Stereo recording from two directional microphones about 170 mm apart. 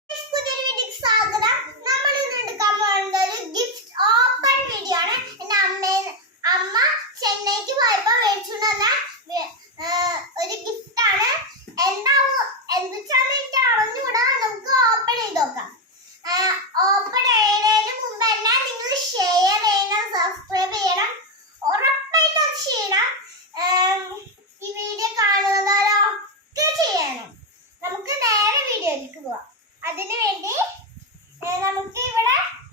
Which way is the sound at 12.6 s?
20° right (ahead or behind).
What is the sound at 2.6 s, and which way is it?
Child singing, 20° right (ahead or behind).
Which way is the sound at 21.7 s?
20° right (ahead or behind).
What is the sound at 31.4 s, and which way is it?
Child singing, 15° right (ahead or behind).